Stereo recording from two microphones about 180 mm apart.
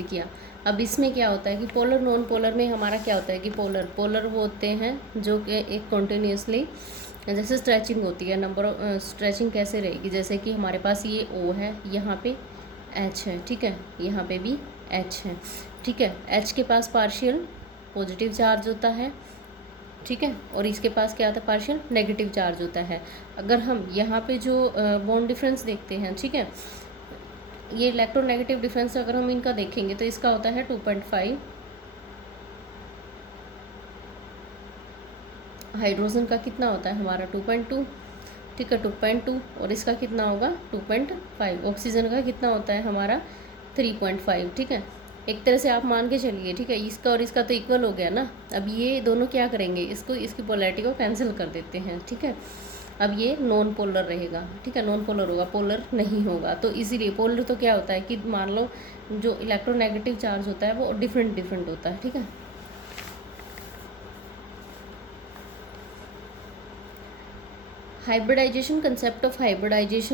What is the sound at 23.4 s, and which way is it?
A woman's voice, 55° right (ahead or behind).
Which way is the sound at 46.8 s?
55° right (ahead or behind).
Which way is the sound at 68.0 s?
60° right (ahead or behind).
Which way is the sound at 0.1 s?
60° right (ahead or behind).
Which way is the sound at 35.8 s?
60° right (ahead or behind).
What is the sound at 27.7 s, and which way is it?
A woman's voice, 60° right (ahead or behind).